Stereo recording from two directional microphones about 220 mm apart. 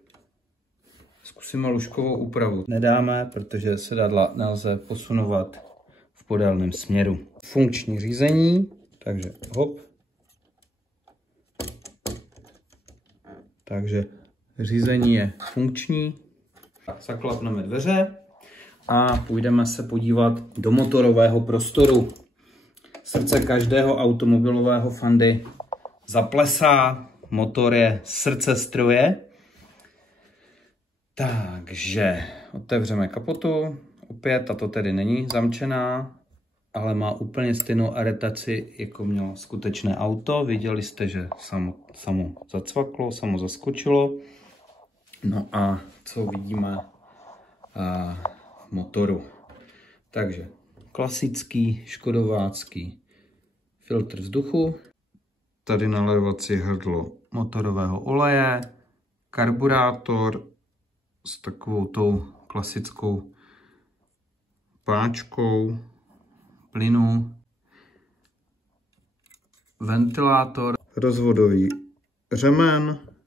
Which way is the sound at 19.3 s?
Centre (ahead or behind).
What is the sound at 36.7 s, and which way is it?
Speech, 5° right (ahead or behind).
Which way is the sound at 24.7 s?
15° left (ahead or behind).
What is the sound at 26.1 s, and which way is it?
Speech, centre (ahead or behind).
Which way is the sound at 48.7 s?
5° left (ahead or behind).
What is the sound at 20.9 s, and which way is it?
Speech, centre (ahead or behind).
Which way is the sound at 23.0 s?
Centre (ahead or behind).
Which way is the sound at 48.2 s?
30° left (ahead or behind).